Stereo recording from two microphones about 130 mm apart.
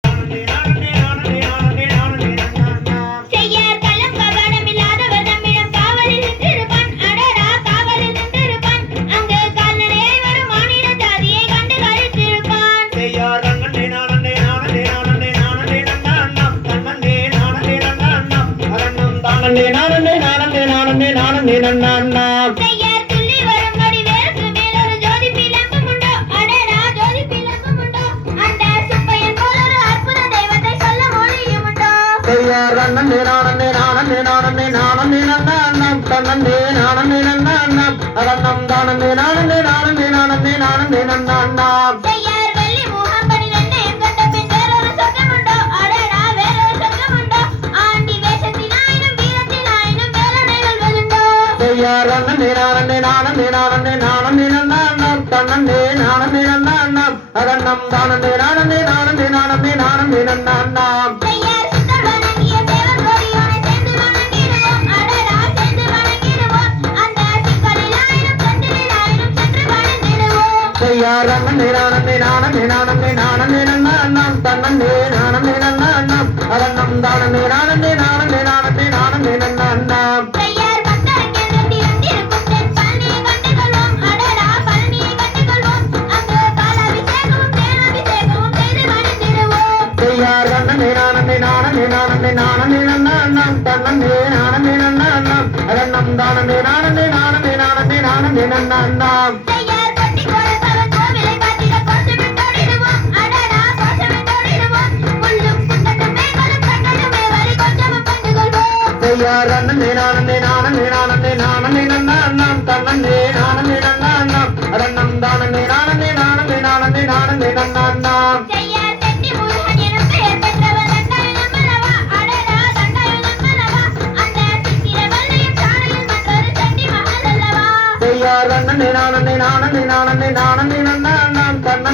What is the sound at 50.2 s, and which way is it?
Music, 55° right (ahead or behind).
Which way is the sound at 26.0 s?
75° right (ahead or behind).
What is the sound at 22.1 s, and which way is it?
Music, 65° right (ahead or behind).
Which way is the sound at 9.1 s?
75° right (ahead or behind).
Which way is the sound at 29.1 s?
65° right (ahead or behind).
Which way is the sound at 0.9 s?
65° right (ahead or behind).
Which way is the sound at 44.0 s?
55° right (ahead or behind).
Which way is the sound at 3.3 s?
65° right (ahead or behind).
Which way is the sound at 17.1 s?
65° right (ahead or behind).